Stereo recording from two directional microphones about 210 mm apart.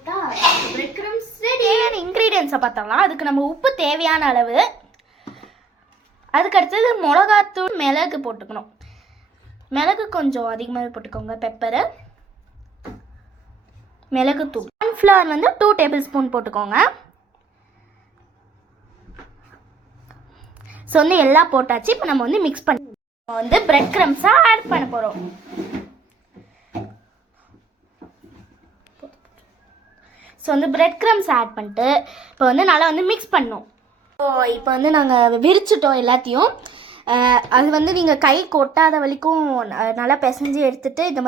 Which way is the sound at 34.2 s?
20° right (ahead or behind).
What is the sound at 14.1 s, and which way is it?
A woman's voice, centre (ahead or behind).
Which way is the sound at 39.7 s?
15° right (ahead or behind).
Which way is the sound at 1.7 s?
5° right (ahead or behind).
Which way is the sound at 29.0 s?
5° right (ahead or behind).